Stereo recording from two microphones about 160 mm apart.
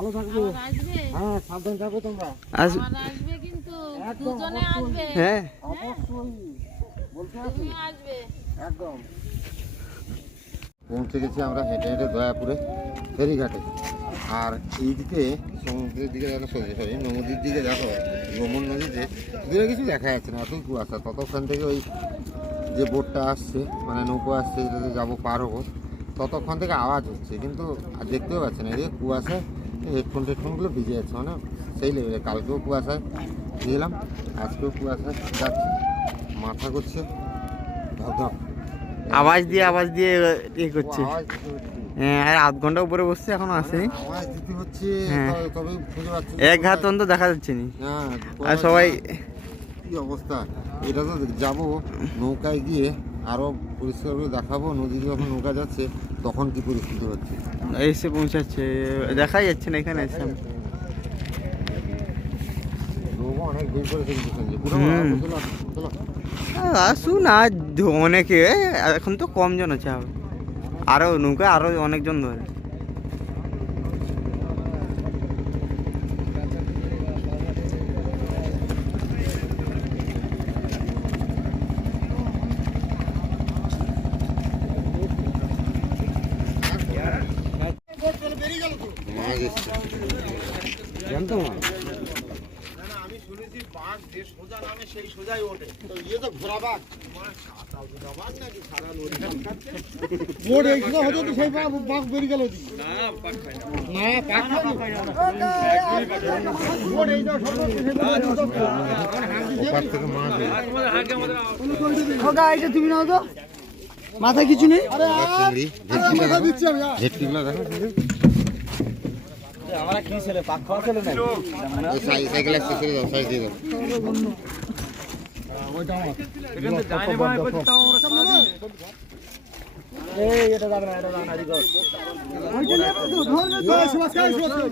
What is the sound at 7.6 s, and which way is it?
Speech, 35° right (ahead or behind).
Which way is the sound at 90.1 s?
90° right.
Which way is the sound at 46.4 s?
Centre (ahead or behind).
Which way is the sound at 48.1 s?
5° left (ahead or behind).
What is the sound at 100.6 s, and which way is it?
Speech, 90° right.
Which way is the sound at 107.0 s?
45° right (ahead or behind).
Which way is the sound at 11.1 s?
25° right (ahead or behind).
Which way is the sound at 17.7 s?
50° right (ahead or behind).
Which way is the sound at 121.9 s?
70° right (ahead or behind).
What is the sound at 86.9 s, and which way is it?
Vehicle, 60° right (ahead or behind).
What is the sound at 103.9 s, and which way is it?
Speech, 45° right (ahead or behind).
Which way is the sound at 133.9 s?
80° right.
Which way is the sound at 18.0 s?
70° right (ahead or behind).